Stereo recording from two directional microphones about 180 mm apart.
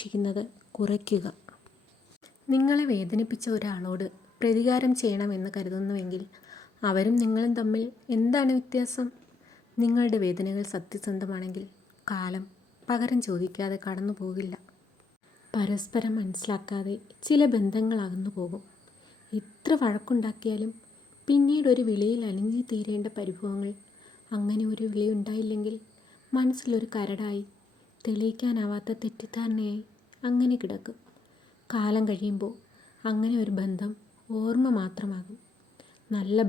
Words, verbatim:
ഉപേക്ഷിക്കുന്നത് കുറയ്ക്കുക. നിങ്ങളെ വേദനിപ്പിച്ച ഒരാളോട് പ്രതികാരം ചെയ്യണമെന്ന് കരുതുന്നുവെങ്കിൽ അവരും നിങ്ങളും തമ്മിൽ എന്താണ് വ്യത്യാസം? നിങ്ങളുടെ വേദനകൾ സത്യസന്ധമാണെങ്കിൽ കാലം പകരം ചോദിക്കാതെ കടന്നു പോകില്ല. പരസ്പരം മനസ്സിലാക്കാതെ ചില ബന്ധങ്ങൾ അകന്നു പോകും. എത്ര വഴക്കുണ്ടാക്കിയാലും പിന്നീട് ഒരു വിളിയിൽ അലിഞ്ഞു തീരേണ്ട പരിഭവങ്ങൾ അങ്ങനെ ഒരു വിളി ഉണ്ടായില്ലെങ്കിൽ മനസ്സിലൊരു കരടായി, തെളിയിക്കാനാവാത്ത തെറ്റിദ്ധാരണയായി അങ്ങനെ കിടക്കും. കാലം കഴിയുമ്പോൾ അങ്ങനെ ഒരു ബന്ധം ഓർമ്മ മാത്രമാകും. നല്ല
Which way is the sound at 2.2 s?
15° left (ahead or behind).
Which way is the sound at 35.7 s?
30° left (ahead or behind).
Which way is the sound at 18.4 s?
25° left (ahead or behind).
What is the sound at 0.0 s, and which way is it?
A woman's voice, 25° left (ahead or behind).